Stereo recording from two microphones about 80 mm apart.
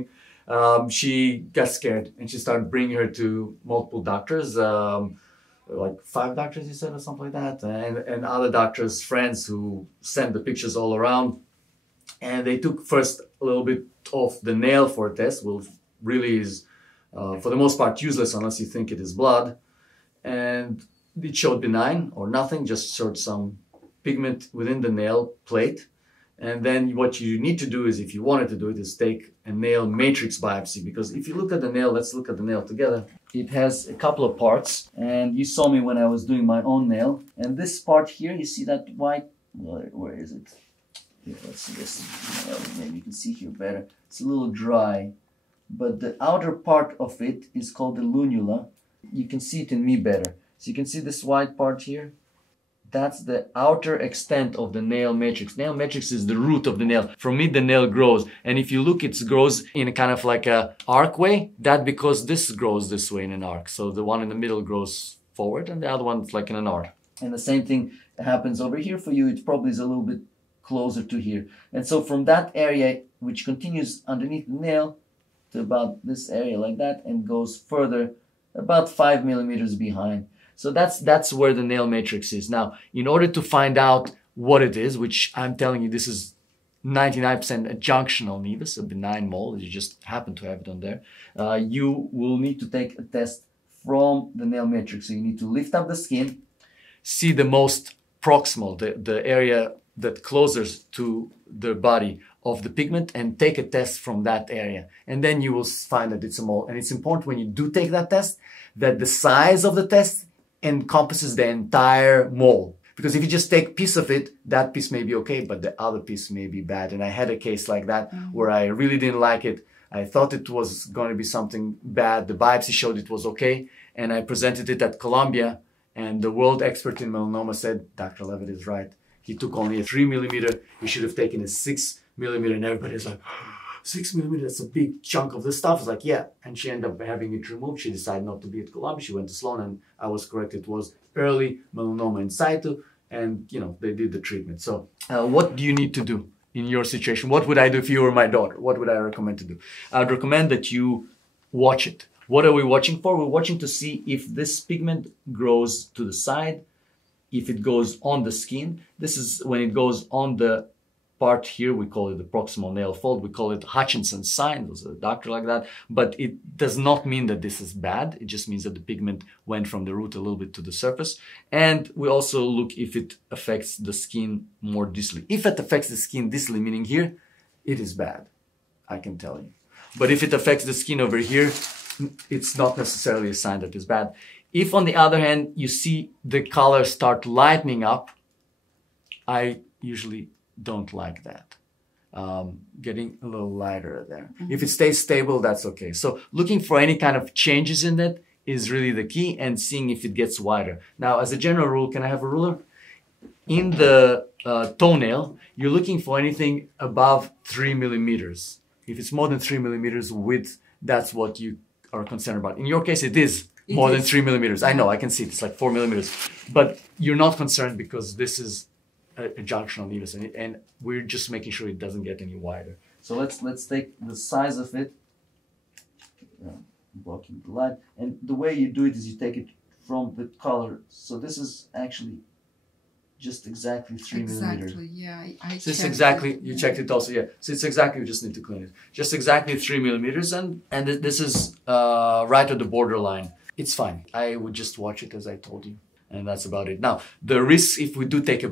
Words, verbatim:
um, she got scared and she started bringing her to multiple doctors, um, like five doctors, you said, or something like that, and, and other doctors, friends who sent the pictures all around. And they took first a little bit off the nail for a test, which really is, uh, for the most part, useless unless you think it is blood. And it showed benign or nothing, just showed some pigment within the nail plate. And then what you need to do is, if you wanted to do it, is take a nail matrix biopsy. Because if you look at the nail, let's look at the nail together. It has a couple of parts. And you saw me when I was doing my own nail. And this part here, you see that white, where, where is it? Here, let's see this nail, maybe you can see here better. It's a little dry. But the outer part of it is called the lunula. You can see it in me better. So you can see this white part here. That's the outer extent of the nail matrix. Nail matrix is the root of the nail. From it, the nail grows. And if you look, it grows in a kind of like a arc way. That because this grows this way in an arc. So the one in the middle grows forward and the other one is like in an arc. And the same thing happens over here for you. It probably is a little bit closer to here. And so from that area, which continues underneath the nail to about this area like that and goes further about five millimeters behind. So that's that's where the nail matrix is. Now, in order to find out what it is, which I'm telling you, this is ninety-nine percent a junctional nevus, a benign mole, you just happen to have it on there, uh, you will need to take a test from the nail matrix. So you need to lift up the skin, see the most proximal, the, the area that closest to the body of the pigment, and take a test from that area. And then you will find that it's a mole. And it's important when you do take that test that the size of the test encompasses the entire mole. Because if you just take a piece of it, that piece may be okay, but the other piece may be bad. And I had a case like that mm-hmm. where I really didn't like it. I thought it was going to be something bad. The biopsy showed it was okay. And I presented it at Columbia, and the world expert in melanoma said, Doctor Levitt is right. He took only a three millimeter. He should have taken a six millimeter. And everybody's like, six millimeter, that's a big chunk of the stuff. It's like, yeah. And she ended up having it removed. She decided not to be at Columbia. She went to Sloan, and I was correct. It was early melanoma in situ. And, you know, they did the treatment. So uh, what do you need to do in your situation? What would I do if you were my daughter? What would I recommend to do? I'd recommend that you watch it. What are we watching for? We're watching to see if this pigment grows to the side, if it goes on the skin. This is when it goes on the part here, we call it the proximal nail fold. We call it Hutchinson's sign. There's a doctor like that. But it does not mean that this is bad. It just means that the pigment went from the root a little bit to the surface. And we also look if it affects the skin more distally. If it affects the skin distally, meaning here, it is bad, I can tell you. But if it affects the skin over here, it's not necessarily a sign that it's bad. If, on the other hand, you see the color start lightening up, I usually don't like that. Um, getting a little lighter there. Mm-hmm. If it stays stable, that's okay. So looking for any kind of changes in it is really the key, and seeing if it gets wider. Now, as a general rule, can I have a ruler? In the uh, toenail, you're looking for anything above three millimeters. If it's more than three millimeters width, that's what you are concerned about. In your case, it is it more is. than three millimeters. I know, I can see it. It's like four millimeters. But you're not concerned because this is a, a junctional nevus, and, and we're just making sure it doesn't get any wider. So let's let's take the size of it, uh, blocking the light. And the way you do it is you take it from the color. So this is actually just exactly three exactly, millimeters. Exactly, yeah. I so it's exactly, it. you checked it also, yeah. So it's exactly, you just need to clean it. Just exactly three millimeters, and, and this is uh, right at the borderline. It's fine. I would just watch it as I told you, and that's about it. Now, the risks, if we do take a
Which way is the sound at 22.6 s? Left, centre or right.
Centre.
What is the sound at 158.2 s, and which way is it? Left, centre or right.
Speech, centre.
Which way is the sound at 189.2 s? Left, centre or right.
Centre.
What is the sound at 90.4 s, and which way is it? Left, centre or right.
Speech, centre.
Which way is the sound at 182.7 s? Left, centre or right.
Centre.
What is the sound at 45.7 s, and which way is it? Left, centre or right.
Speech, centre.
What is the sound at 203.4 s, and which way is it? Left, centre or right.
Speech, centre.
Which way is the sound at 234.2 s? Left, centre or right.
Left.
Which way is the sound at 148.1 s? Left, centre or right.
Left.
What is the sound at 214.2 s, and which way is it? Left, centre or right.
Speech, left.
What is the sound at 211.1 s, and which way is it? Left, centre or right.
Speech, centre.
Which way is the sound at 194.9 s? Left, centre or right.
Centre.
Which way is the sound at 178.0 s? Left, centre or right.
Left.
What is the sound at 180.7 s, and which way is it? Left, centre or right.
Speech, centre.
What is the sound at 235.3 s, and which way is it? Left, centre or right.
Speech, centre.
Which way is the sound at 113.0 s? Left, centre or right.
Left.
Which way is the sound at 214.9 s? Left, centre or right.
Centre.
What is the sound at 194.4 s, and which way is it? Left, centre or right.
Speech, left.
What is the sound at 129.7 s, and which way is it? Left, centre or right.
Speech, centre.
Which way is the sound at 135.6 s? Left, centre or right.
Centre.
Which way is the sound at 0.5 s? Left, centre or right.
Centre.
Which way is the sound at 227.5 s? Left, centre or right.
Centre.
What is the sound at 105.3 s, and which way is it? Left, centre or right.
Speech, left.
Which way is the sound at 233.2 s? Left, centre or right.
Centre.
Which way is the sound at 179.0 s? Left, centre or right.
Centre.